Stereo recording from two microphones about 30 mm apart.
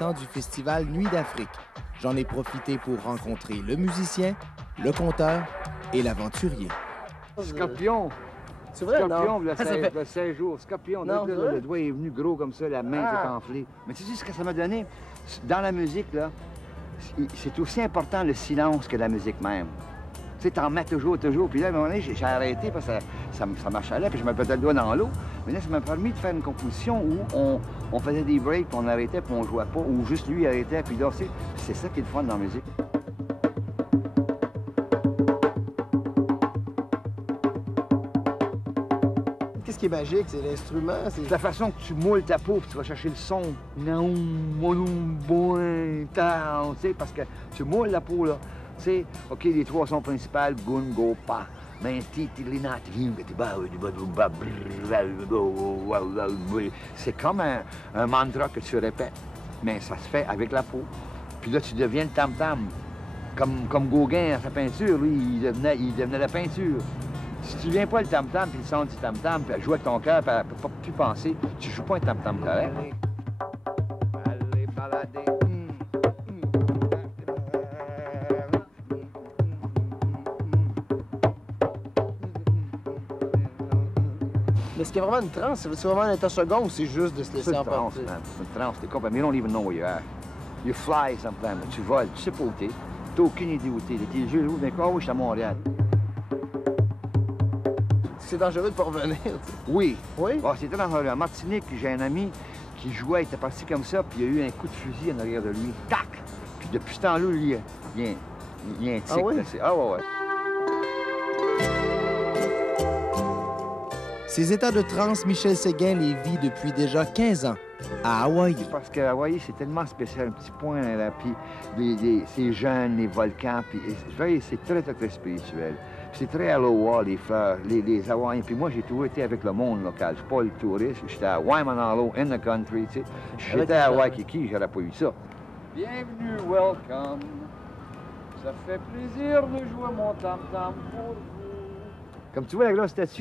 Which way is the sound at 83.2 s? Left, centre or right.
Left.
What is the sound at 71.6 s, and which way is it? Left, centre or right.
Music, left.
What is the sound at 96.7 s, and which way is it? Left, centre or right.
Speech, centre.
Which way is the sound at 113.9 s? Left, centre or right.
Left.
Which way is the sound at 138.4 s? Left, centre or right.
Left.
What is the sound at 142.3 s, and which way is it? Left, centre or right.
Speech, left.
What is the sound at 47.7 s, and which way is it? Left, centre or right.
Speech, left.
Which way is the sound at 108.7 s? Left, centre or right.
Left.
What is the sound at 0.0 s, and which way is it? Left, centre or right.
Speech, left.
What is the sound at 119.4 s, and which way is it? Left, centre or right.
Speech, left.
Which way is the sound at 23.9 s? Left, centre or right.
Left.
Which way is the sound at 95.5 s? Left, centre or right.
Left.